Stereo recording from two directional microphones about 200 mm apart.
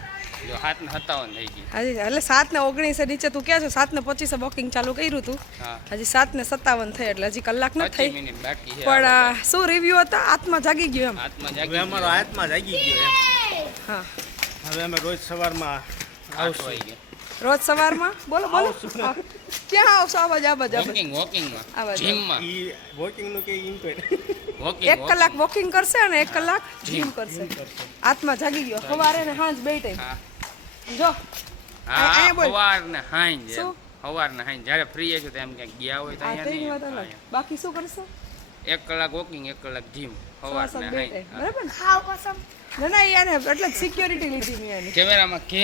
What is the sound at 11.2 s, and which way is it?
Speech, 30° right (ahead or behind).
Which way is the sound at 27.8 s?
15° left (ahead or behind).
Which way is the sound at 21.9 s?
50° right (ahead or behind).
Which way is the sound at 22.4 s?
5° left (ahead or behind).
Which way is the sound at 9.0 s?
10° left (ahead or behind).